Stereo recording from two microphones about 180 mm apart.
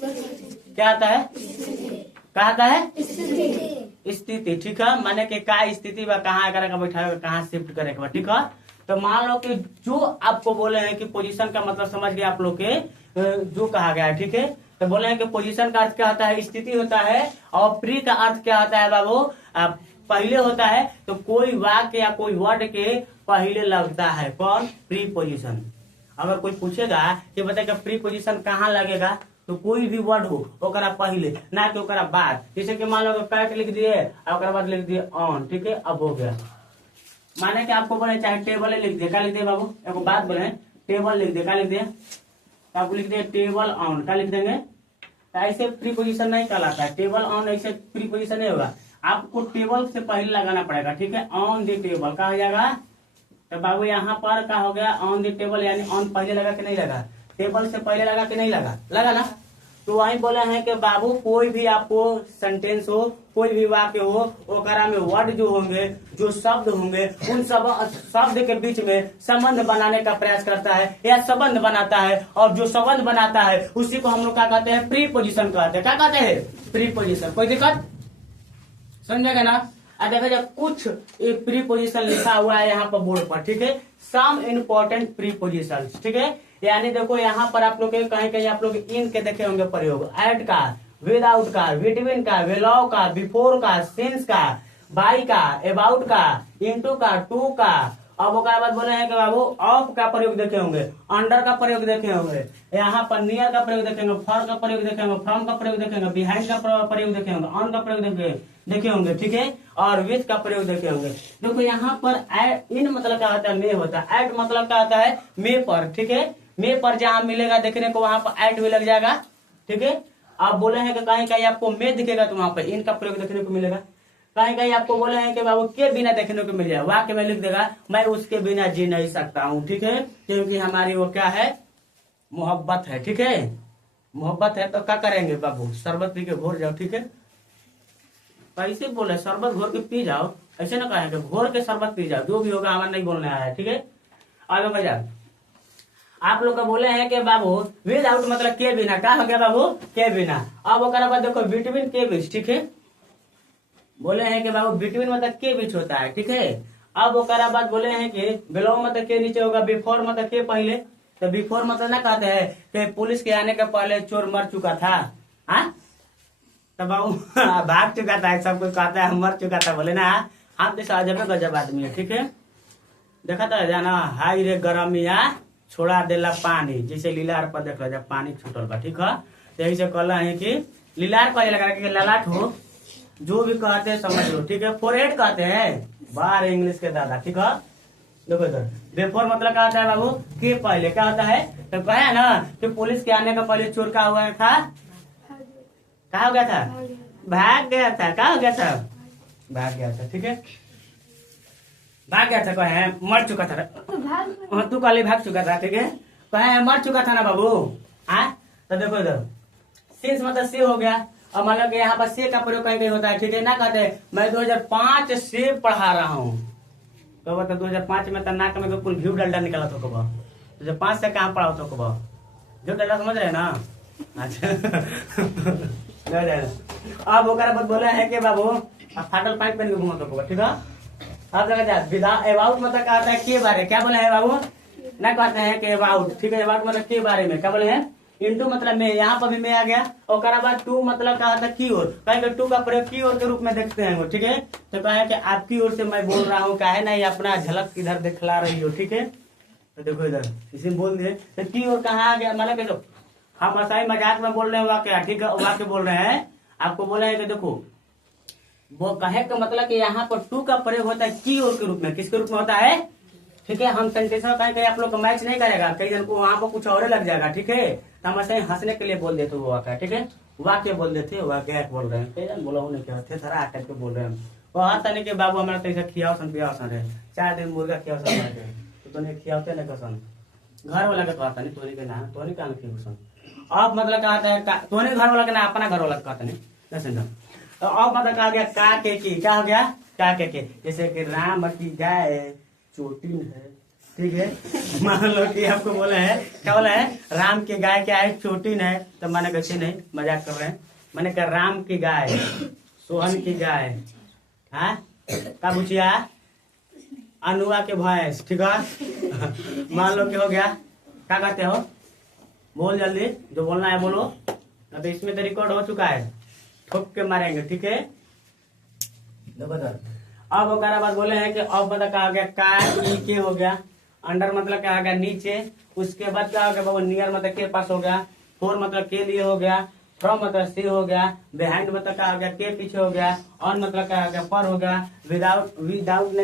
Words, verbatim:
क्या आता है? क्या आता है? स्थिति। ठीक है, माने कि का स्थिति बा कहाँ करे का बैठा कहाँ शिफ्ट करे के बा। ठीक है, तो मान लो कि जो आपको बोले हैं कि पोजीशन का मतलब समझ गए आप लोग के जो कहा गया है। ठीक है, तो बोले हैं कि पोजीशन का अर्थ क्या होता है? स्थिति होता है। और प्री का अर्थ क्या होता है बाबू? पहले होता है। तो कोई वाक्य या कोई वर्ड के पहले लगता है कौन? Pre position. अगर कोई पूछेगा कि बताइए प्री पोजीशन कहाँ लगेगा, तो कोई भी वर्ड हो ओकरा पहले, ना कि ओकरा बाद। जैसे कि मान लो कैट लिख दिए और ओकरा बाद लिख दिए ऑन। ठीक है, अब हो गया। माने कि आपको बोले चाहे टेबल लिख दिए, क्या लिख दिए बाबू? एगो बात बोले टेबल लिख दिए, क्या लिख दिए? आपको लिख दिए टेबल ऑन, क्या लिख देंगे? ऐसे प्री पोजीशन नहीं कहलाता है। टेबल ऑन ऐसे प्री पोजीशन नहीं होगा, आपको टेबल से पहले लगाना पड़ेगा। ठीक है, ऑन द टेबल का हो जाएगा। तो बाबू यहाँ पर क्या हो गया? ऑन द टेबल, यानी ऑन पहले लगा कि नहीं लगा? टेबल से पहले लगा कि नहीं लगा? लगा ना। तो वही बोले हैं कि बाबू कोई भी आपको सेंटेंस हो, कोई भी वाक्य हो, ओकरा में वर्ड जो होंगे, जो शब्द होंगे, उन सब शब्द के बीच में संबंध बनाने का प्रयास करता है या संबंध बनाता है। और जो संबंध बनाता है उसी को हम लोग क्या कहते हैं? प्री पोजीशन कहते हैं। क्या कहते हैं? Pre position. कोई दिक्कत समझेगा ना? देखा जाए कुछ प्री पोजीशन लिखा हुआ है यहाँ पर बोर्ड पर। ठीक है, सम इम्पोर्टेंट प्री पोजीशन। ठीक है, यानी देखो यहाँ पर आप लोग कहीं कहीं आप लोग इन के देखे होंगे प्रयोग। एट का, विदाउट का, बिटवीन का, बिलो का, बिफोर का, सिंस का, बाई का, अबाउट का, इनटू का, टू का। अब उसके बाद बोले हैं कि बाबू ऑफ का प्रयोग देखे होंगे, अंडर का प्रयोग देखे होंगे, यहाँ पर नियर का प्रयोग देखेंगे, फॉर का प्रयोग देखेंगे, फ्रॉम का प्रयोग देखेंगे, बिहाइंड का प्रयोग देखे होंगे, ऑन का प्रयोग देखे देखे होंगे। ठीक है, और विथ का प्रयोग देखे होंगे। देखो यहाँ पर इन मतलब क्या होता है? में होता है। एट मतलब क्या होता है? में पर। ठीक है, में पर जहाँ मिलेगा देखने को वहां पर एट भी लग जाएगा। ठीक है, आप बोले हैं कि कहीं कहीं आपको में दिखेगा तो वहां पर इन का प्रयोग देखने को मिलेगा। कहीं कहीं आपको बोले हैं कि बाबू के बिना देखने को मिल जाए, वाक्य में लिख देगा मैं उसके बिना जी नहीं सकता हूँ। ठीक है, क्योंकि हमारी वो क्या है? मोहब्बत है। ठीक है, मोहब्बत है। तो क्या करेंगे बाबू? शरबत पी के घोर जाओ। ठीक है, कैसे बोले? शरबत घोर के पी जाओ, ऐसे ना कहेंगे घोर के शरबत पी जाओ। जो भी होगा हमारा नहीं बोलने आया है। ठीक है, आगे बढ़ आप लोग का बोले हैं कि बाबू विदाउट मतलब के बिना। क्या हो गया बाबू? के बिना। अब ओकरा बाद देखो बिटवीन के बीच। ठीक है, बोले हैं कि बाबू बिटवीन मतलब के बीच होता है। ठीक है, अब ओकरा बाद बोले हैं कि बिलो मतलब के नीचे होगा, बिफोर मतलब के पहले। तो बिफोर मतलब ना कहते हैं कि पुलिस के आने के पहले चोर मर चुका था। हाँ, तो बाबू भाग चुका था, सब कुछ कहता है मर चुका था, बोले ना। आप तो गजब आदमी है। ठीक है, देखा था जाना हाई रे गरमिया छोड़ा देला पानी, जैसे लीलार पर देख लो पानी छूटल बा। ठीक है, यही से कहला है कि लीलार कहे लगा कि ललाट हो, जो भी कहते हैं समझ लो। ठीक है, फोरहेड कहते हैं बाहर इंग्लिश के दादा। ठीक है, देखो इधर बेफोर मतलब क्या होता है बाबू के पहले क्या होता है, तो कहा ना कि पुलिस के आने का पहले चोर का हुआ था, क्या हो गया था, भाग गया था। क्या हो गया था, भाग गया था। ठीक है, भाग गया था, कहे मर चुका था। तू कल भाग चुका था। ठीक है, कहे मर चुका था ना बाबू। हाँ, तो देखो इधर सिंस मतलब से हो गया। और मतलब यहाँ पर से का प्रयोग कहीं कहीं होता है। ठीक है ना, कहते हैं मैं दो हजार पांच से पढ़ा रहा हूँ। तो बता दो हजार पांच में नाक में कुल घी डालडा निकला था। कब दो हजार पांच से कहाँ पढ़ा था, कब घी डालडा समझ रहे ना। अच्छा अब वो बोला है कि बाबू फाटल पैंट पहन के घूमो तो। ठीक है, अब जगह अबाउट मतलब क्या होता है, के बारे। क्या बोले हैं बाबू ना, कहते हैं कि अबाउट। ठीक है, अबाउट मतलब के बारे में। क्या बोले हैं, इंटू मतलब में, यहाँ पर भी में आ गया। और बाद टू मतलब क्या होता है, की ओर। कहेंगे टू का प्रयोग की ओर के रूप में देखते हैं वो। ठीक है, तो कहे कि आपकी ओर से मैं बोल रहा हूँ, क्या है ना, ये अपना झलक इधर दिखला रही हो। ठीक है, तो देखो इधर इसी में बोल दिए तो की ओर कहाँ आ गया, मतलब कि हम हंसाई मजाक में बोल रहे हैं वाक्य। ठीक है, वाक्य बोल रहे हैं, आपको बोला है कि देखो वो कहे का मतलब कि यहाँ पर टू का प्रयोग होता है की ओर के रूप में। किसके रूप में होता है, ठीक है, हम सेंटेंस में कहें आप लोग को मैच नहीं करेगा, कई जन को वहां पर कुछ और लग जाएगा। ठीक है, तो हम ऐसे हंसने के लिए बोल देते वो वाक्य। ठीक है, वाक्य बोल देते, वाक्य बोल रहे हैं, कई जन बोला होने क्या थे सारा टाइप के बोल रहे हैं। वो हाथ आने के बाबू हमारा तो खियाओ सन पियाओ सन है, चार दिन मुर्गा खियाओ सन तो खियाते नहीं कसन, घर वाला के कहता नहीं तोनी के ना, तोनी का खियाओ। अब मतलब क्या आता है, तोनी घर वाला के ना अपना घर वाला कहता नहीं। अब मतलब कहा गया का के की, क्या हो गया का के के, जैसे कि राम की गाय चोटिल है। ठीक है, मान लो कि आपको बोला है, क्या बोला है, राम की गाय क्या है, चोटिल है। तो मैंने कैसे नहीं मजाक कर रहे हैं, मैंने कहा राम की गाय, सोहन की गाय, हाँ का बुचिया, अनुआ के भैंस। ठीक है, मान लो कि हो गया, क्या कहते हो, बोल जल्दी, जो बोलना है बोलो, तो इसमें तो रिकॉर्ड हो चुका है, ठोक के मारेंगे। ठीक है, अब वगैरह बात बोले हैं कि अब मतलब कहा गया का के हो गया, अंडर मतलब क्या हो गया नीचे, उसके बाद क्या हो गया बाबू नियर मतलब के पास हो गया, फोर मतलब के लिए हो गया, फ्रॉम मतलब से हो गया, बिहाइंड मतलब क्या हो गया के पीछे हो गया, ऑन मतलब क्या हो गया पर हो गया, विदाउट विदाउट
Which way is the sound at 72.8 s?
10° right (ahead or behind).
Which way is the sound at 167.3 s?
Centre (ahead or behind).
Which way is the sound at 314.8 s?
10° right (ahead or behind).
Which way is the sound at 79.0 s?
25° right (ahead or behind).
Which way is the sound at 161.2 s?
15° right (ahead or behind).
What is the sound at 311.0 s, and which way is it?
Speech, 10° right (ahead or behind).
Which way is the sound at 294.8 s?
15° right (ahead or behind).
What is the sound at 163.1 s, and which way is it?
Speech, centre (ahead or behind).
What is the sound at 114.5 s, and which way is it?
Speech, 5° left (ahead or behind).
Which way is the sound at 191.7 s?
Centre (ahead or behind).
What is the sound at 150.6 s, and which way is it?
Speech, centre (ahead or behind).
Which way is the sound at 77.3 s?
25° right (ahead or behind).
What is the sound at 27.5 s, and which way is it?
Speech, 5° right (ahead or behind).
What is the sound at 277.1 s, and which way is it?
A man's voice, 20° right (ahead or behind).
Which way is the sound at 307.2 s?
Centre (ahead or behind).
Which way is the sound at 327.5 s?
10° left (ahead or behind).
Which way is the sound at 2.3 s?
10° left (ahead or behind).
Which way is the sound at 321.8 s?
15° right (ahead or behind).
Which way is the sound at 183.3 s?
15° right (ahead or behind).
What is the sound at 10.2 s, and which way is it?
A woman's voice, centre (ahead or behind).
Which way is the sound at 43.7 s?
15° left (ahead or behind).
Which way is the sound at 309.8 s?
Centre (ahead or behind).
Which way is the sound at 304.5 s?
Centre (ahead or behind).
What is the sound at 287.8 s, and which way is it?
Speech, 10° left (ahead or behind).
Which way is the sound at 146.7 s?
10° right (ahead or behind).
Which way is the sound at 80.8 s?
20° right (ahead or behind).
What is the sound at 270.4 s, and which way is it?
Speech, 15° left (ahead or behind).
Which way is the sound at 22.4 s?
10° left (ahead or behind).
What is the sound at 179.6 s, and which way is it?
A woman's voice, centre (ahead or behind).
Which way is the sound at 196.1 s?
10° left (ahead or behind).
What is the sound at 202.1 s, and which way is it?
A woman's voice, 15° right (ahead or behind).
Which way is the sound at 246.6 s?
Centre (ahead or behind).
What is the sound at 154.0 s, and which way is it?
Speech, 15° right (ahead or behind).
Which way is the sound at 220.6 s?
Centre (ahead or behind).